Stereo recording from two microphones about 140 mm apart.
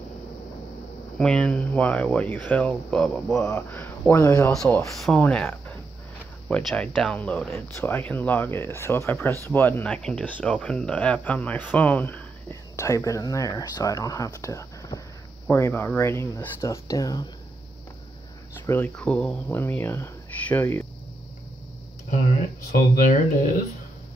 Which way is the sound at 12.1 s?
10° left (ahead or behind).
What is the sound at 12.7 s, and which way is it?
Speech, 20° left (ahead or behind).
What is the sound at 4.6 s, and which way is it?
Speech, 5° left (ahead or behind).